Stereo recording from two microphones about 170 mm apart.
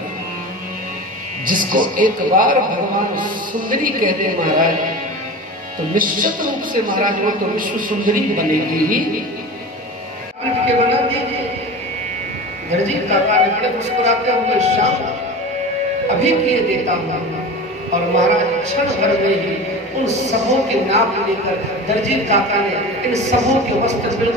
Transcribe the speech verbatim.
जिसको एक बार भगवान सुंदरी कह दे महाराज, तो निश्चित रूप से महाराज वो तो विश्व सुंदरी बनेगी ही। पीट के बना दीजिए धरजी, काका ने बड़े मुस्कुराते हुए शाम अभी किए देता हूँ। और महाराज क्षण भर में ही उन सबों के नाप लेकर दर्जी काका ने इन सबों के वस्त्र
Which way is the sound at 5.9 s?
55° right (ahead or behind).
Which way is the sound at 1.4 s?
50° right (ahead or behind).